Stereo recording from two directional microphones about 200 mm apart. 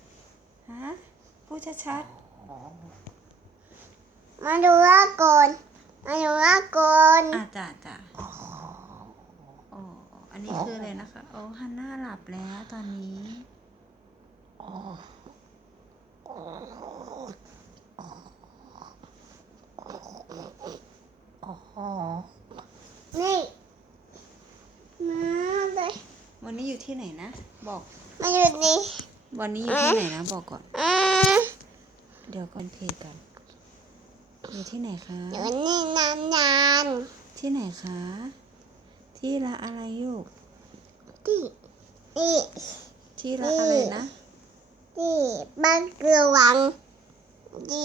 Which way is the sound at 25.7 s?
25° right (ahead or behind).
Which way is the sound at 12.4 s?
20° right (ahead or behind).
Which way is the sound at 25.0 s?
30° right (ahead or behind).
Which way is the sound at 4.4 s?
10° right (ahead or behind).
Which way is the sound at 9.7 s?
5° right (ahead or behind).